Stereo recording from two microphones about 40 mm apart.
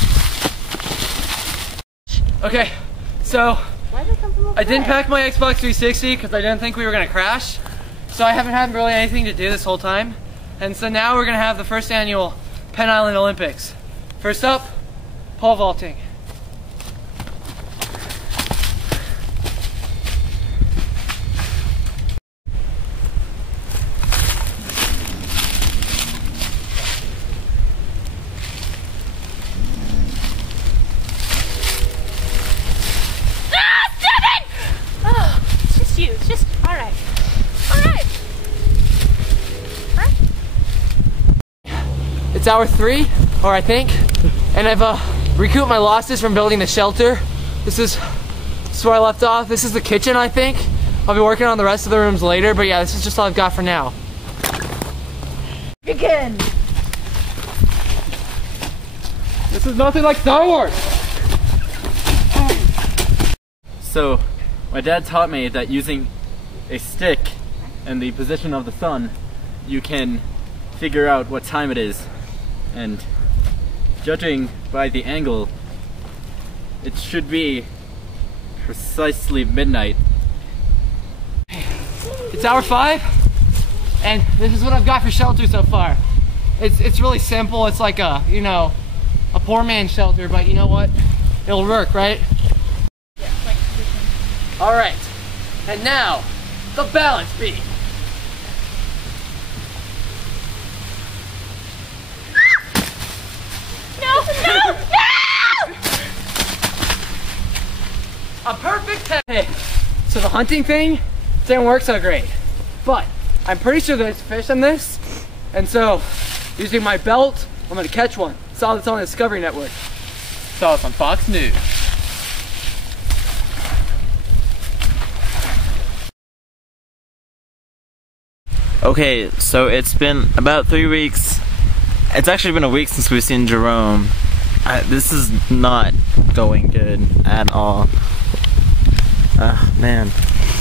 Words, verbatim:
Okay, so Why did it come from over I didn't pack my Xbox three sixty because I didn't think we were gonna crash. So I haven't had really anything to do this whole time. And so now we're gonna have the first annual Penn Island Olympics. First up, pole vaulting. It's just, all right, all right. Huh? It's hour three, or I think, and I've uh, recouped my losses from building the shelter. This is, this is where I left off. This is the kitchen, I think. I'll be working on the rest of the rooms later, but yeah, this is just all I've got for now. Again. This is nothing like Star Wars. So, my dad taught me that using a stick and the position of the sun, you can figure out what time it is. And judging by the angle, it should be precisely midnight. It's hour five, and this is what I've got for shelter so far. It's, it's really simple. It's like a, you know, a poor man's shelter, but you know what? It'll work, right? All right, and now, the balance beam. No, no, no! A perfect ten. Hey, so the hunting thing didn't work so great, but I'm pretty sure there's fish in this, and so, using my belt, I'm gonna catch one. Saw this on the Discovery Network. Saw it on Fox News. Okay, so it's been about three weeks. It's actually been a week since we've seen Jerome. Uh, this is not going good at all. Ah, uh, man.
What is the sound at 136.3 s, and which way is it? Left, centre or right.
Speech, centre.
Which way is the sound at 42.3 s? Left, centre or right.
Centre.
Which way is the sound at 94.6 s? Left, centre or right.
Centre.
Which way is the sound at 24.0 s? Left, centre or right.
Left.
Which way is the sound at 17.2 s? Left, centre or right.
Centre.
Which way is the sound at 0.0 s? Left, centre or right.
Centre.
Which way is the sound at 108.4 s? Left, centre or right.
Centre.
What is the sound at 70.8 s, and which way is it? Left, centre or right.
Speech, centre.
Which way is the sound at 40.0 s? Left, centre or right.
Centre.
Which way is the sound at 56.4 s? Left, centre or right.
Left.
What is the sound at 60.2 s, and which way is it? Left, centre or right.
Speech, centre.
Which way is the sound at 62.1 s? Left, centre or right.
Centre.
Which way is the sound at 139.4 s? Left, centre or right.
Right.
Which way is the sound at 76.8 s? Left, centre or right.
Centre.